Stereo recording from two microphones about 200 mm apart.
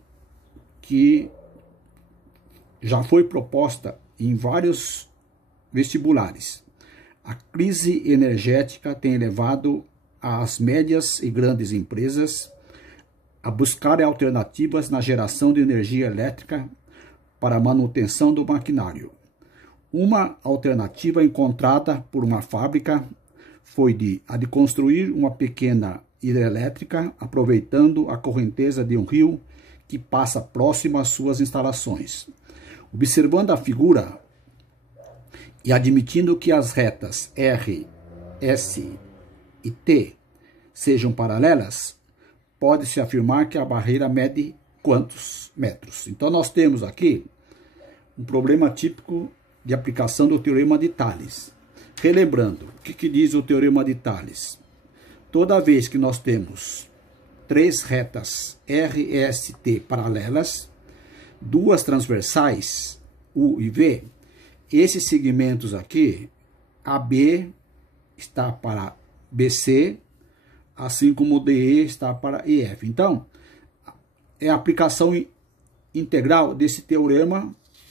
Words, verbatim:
que já foi proposta em vários vestibulares. A crise energética tem levado as médias e grandes empresas a buscarem alternativas na geração de energia elétrica para a manutenção do maquinário. Uma alternativa encontrada por uma fábrica foi de, a de construir uma pequena hidrelétrica aproveitando a correnteza de um rio que passa próximo às suas instalações. Observando a figura e admitindo que as retas R, S e T sejam paralelas, pode-se afirmar que a barreira mede quantos metros? Então nós temos aqui um problema típico de aplicação do Teorema de Tales. Relembrando, o que, que diz o Teorema de Tales? Toda vez que nós temos três retas R, S, T paralelas, duas transversais, U e V, esses segmentos aqui, A B está para B C, assim como o D E está para E F. Então, é a aplicação integral desse teorema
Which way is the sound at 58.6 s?
60° right (ahead or behind).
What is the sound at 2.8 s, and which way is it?
Speech, 55° right (ahead or behind).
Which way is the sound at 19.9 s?
55° right (ahead or behind).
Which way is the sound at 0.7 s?
55° right (ahead or behind).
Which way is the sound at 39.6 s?
50° right (ahead or behind).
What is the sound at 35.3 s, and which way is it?
Speech, 55° right (ahead or behind).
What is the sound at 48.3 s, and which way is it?
Speech, 60° right (ahead or behind).